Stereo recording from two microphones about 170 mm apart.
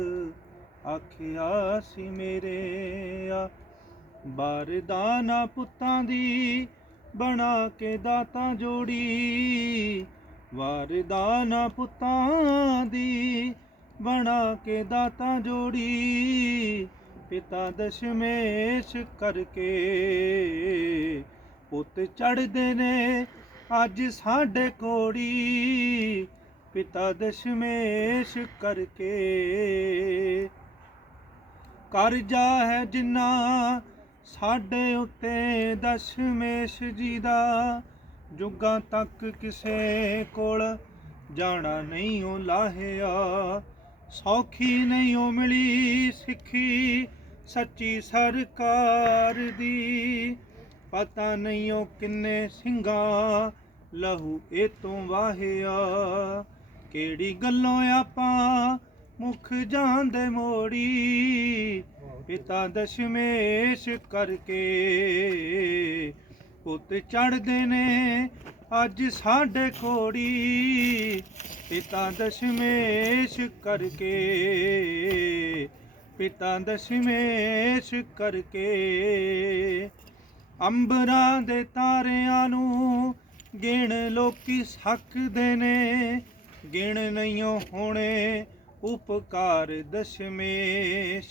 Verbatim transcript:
ਆਖਿਆ ਸੀ ਮੇਰੇ ਆ ਬਾਰਦਾਨਾ ਪੁੱਤਾਂ ਦੀ ਬਣਾ ਕੇ ਦਾਤਾਂ ਜੋੜੀ ਵਾਰਦਾਨਾ ਪੁੱਤਾਂ ਦੀ ਬਣਾ ਕੇ ਦਾਤਾਂ ਜੋੜੀ ਪਿਤਾ ਦਸ਼ਮੇਸ਼ ਕਰਕੇ ਪੁੱਤ ਚੜ੍ਹਦੇ ਨੇ ਅੱਜ ਸਾਡੇ ਕੋੜੀ ਪਿਤਾ ਦਸ਼ਮੇਸ਼ ਕਰਕੇ ਕਰਜ਼ਾ ਹੈ ਜਿੰਨਾ ਸਾਡੇ ਉੱਤੇ ਦਸ਼ਮੇਸ਼ ਜੀ ਦਾ ਜੁਗਾਂ ਤੱਕ ਕਿਸੇ ਕੋਲ ਜਾਣਾ ਨਹੀਂ ਉਹ ਲਾਹਿਆ ਸੌਖੀ ਨਹੀਂ ਉਹ ਮਿਲੀ ਸਿੱਖੀ ਸੱਚੀ ਸਰਕਾਰ ਦੀ ਪਤਾ ਨਹੀਂ ਉਹ ਕਿੰਨੇ ਸਿੰਘਾਂ ਲਹੂ ਇਹ ਤੋਂ ਵਾਹਿਆ ਕਿਹੜੀ ਗੱਲੋਂ ਆਪਾਂ ਮੁਖ ਜਾਂਦੇ ਮੋੜੀ ਪਿਤਾ ਦਸ਼ਮੇਸ਼ ਕਰਕੇ ਪੁੱਤ ਚੜ੍ਹਦੇ ਨੇ ਅੱਜ ਸਾਡੇ ਕੋੜੀ ਪਿਤਾ ਦਸ਼ਮੇਸ਼ ਕਰਕੇ ਪਿਤਾ ਦਸ਼ਮੇਸ਼ ਕਰਕੇ ਅੰਬਰਾਂ ਦੇ ਤਾਰਿਆਂ ਨੂੰ ਗਿਣ ਲੋਕੀ ਸਕਦੇ ਨੇ ਗਿਣ ਨਹੀਂ ਹੋਣੇ ਉਪਕਾਰ ਦਸ਼ਮੇਸ਼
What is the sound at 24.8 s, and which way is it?
Speech, 20° left (ahead or behind).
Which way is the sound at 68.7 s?
50° left (ahead or behind).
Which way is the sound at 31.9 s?
45° left (ahead or behind).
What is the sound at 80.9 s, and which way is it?
Speech, 25° left (ahead or behind).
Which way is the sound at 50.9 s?
75° left (ahead or behind).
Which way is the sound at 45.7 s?
55° left (ahead or behind).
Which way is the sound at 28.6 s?
45° left (ahead or behind).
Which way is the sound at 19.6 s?
40° left (ahead or behind).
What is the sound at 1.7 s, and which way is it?
Mantra, 45° left (ahead or behind).